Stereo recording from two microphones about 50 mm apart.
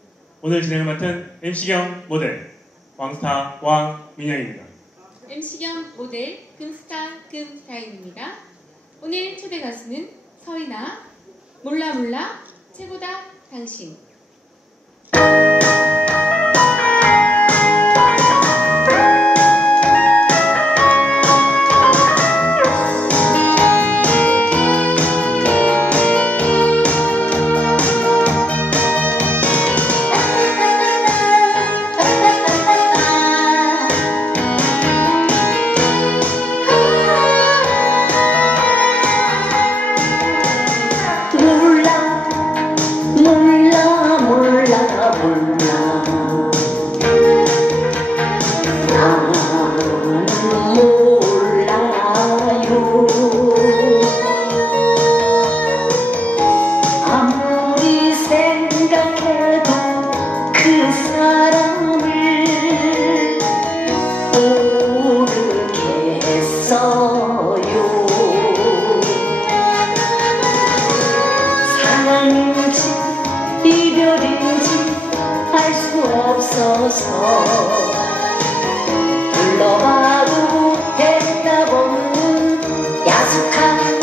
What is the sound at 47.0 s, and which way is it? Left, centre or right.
Music, left.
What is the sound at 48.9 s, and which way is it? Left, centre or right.
Music, left.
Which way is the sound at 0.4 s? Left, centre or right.
Left.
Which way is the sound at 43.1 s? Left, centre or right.
Left.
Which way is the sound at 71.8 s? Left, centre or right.
Left.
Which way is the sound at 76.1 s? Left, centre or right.
Left.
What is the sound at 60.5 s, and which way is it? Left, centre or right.
Music, left.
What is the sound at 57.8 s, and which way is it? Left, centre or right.
Music, left.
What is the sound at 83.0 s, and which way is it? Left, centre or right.
Music, left.